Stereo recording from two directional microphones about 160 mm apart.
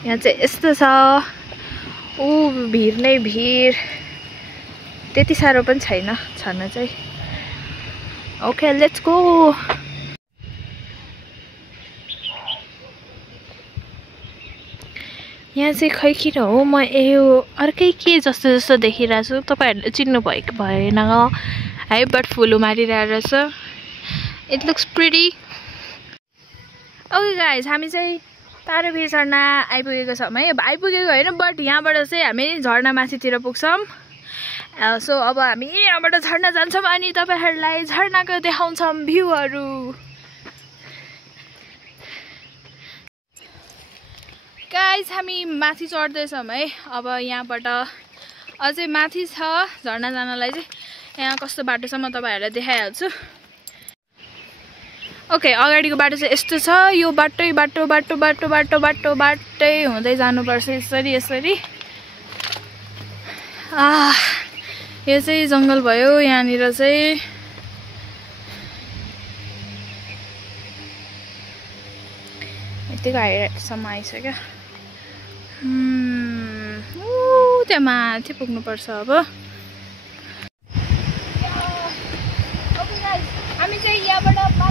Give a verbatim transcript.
यहाँ चाहिँ यस्तो छ, ऊ भिड नै भिड, त्यति साह्रो पनि छैन छन चाहिँ। Okay let's go. यहाँ चाहिँ खै किन हो म यो अर्कै के जस्तो जस्तो देखिरहेको छु, तपाईँहरूले चिन्नु भएको भएन है, बट फुलो मारिरहेको रहेछ। It looks pretty. Okay guys, हामी चाहिँ ताराभिर झरना आइपुगेको छौँ है। अब आइपुगेको होइन, बट यहाँबाट चाहिँ हामी झरना माथितिर पुग्छौँ। सो अब हामी यहाँबाट झरना जान्छौँ अनि तपाईँहरूलाई झरनाको देखाउँछौँ भ्यूहरू। गाइज हामी माथि चढ्दैछौँ है। अब यहाँबाट अझै माथि छ झरना जानलाई चाहिँ। यहाँ कस्तो बाटो छ म तपाईँहरूलाई देखाइहाल्छु। ओके, अगाडिको बाटो चाहिँ यस्तो छ। यो बाटै बाटो बाटो बाटो बाटो बाटो बाटै हुँदै जानुपर्छ यसरी यसरी। आ यो चाहिँ जङ्गल भयो। यहाँनिर चाहिँ यतिको हाइटसम्म आइसक्यो। ऊ त्यहाँ माथि पुग्नुपर्छ अब। हामी चाहिँ यहाँबाट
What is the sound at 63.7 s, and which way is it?
Speech, centre (ahead or behind).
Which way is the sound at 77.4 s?
Centre (ahead or behind).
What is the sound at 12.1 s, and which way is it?
Bird, 55° right (ahead or behind).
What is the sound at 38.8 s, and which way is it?
A woman's voice, 15° right (ahead or behind).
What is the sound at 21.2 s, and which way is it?
Speech, 5° left (ahead or behind).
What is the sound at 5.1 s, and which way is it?
Speech, 5° left (ahead or behind).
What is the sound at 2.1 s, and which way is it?
Speech, 5° left (ahead or behind).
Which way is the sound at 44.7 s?
Centre (ahead or behind).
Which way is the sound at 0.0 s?
5° left (ahead or behind).